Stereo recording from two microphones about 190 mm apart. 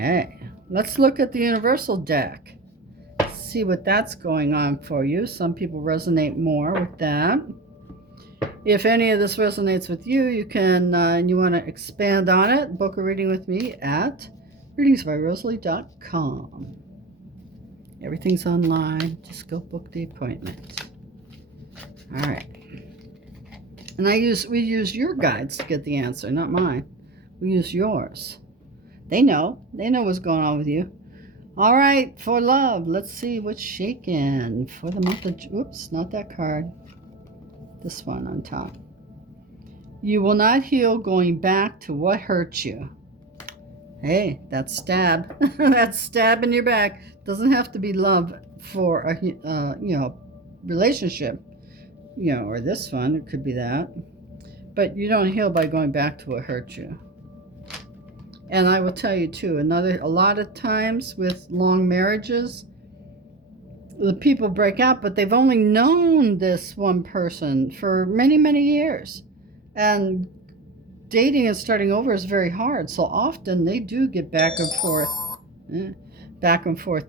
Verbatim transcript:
Okay, let's look at the Universal deck. See what that's going on for you. Some people resonate more with that. If any of this resonates with you, you can, uh, and you want to expand on it, book a reading with me at readings by rosalie dot com. Everything's online. Just go book the appointment. All right. And I use we use your guides to get the answer, not mine. We use yours. They know. They know what's going on with you. All right, for love, let's see what's shaking for the month of... Oops, not that card. This one on top. You will not heal going back to what hurt you. Hey, that's stab. That's stab in your back. Doesn't have to be love for a uh, you know, relationship. You know, or this one, it could be that. But you don't heal by going back to what hurt you. And I will tell you too, another a lot of times with long marriages, the people break out, but they've only known this one person for many, many years. And dating and starting over is very hard. So often they do get back and forth, back and forth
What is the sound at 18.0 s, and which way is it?
Speech, 60° right (ahead or behind).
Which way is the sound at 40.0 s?
45° right (ahead or behind).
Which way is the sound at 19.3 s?
60° right (ahead or behind).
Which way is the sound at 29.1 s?
45° right (ahead or behind).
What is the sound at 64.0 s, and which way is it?
Speech, 55° right (ahead or behind).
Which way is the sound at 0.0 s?
55° right (ahead or behind).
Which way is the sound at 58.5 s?
60° right (ahead or behind).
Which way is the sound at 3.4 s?
55° right (ahead or behind).